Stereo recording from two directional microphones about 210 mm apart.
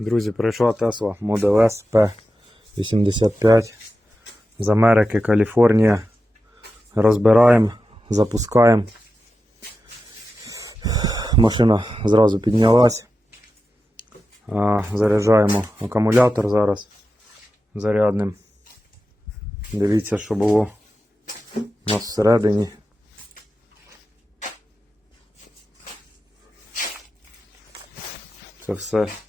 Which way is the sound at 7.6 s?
20° right (ahead or behind).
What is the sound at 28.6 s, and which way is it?
Speech, centre (ahead or behind).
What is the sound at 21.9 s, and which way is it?
Speech, 15° right (ahead or behind).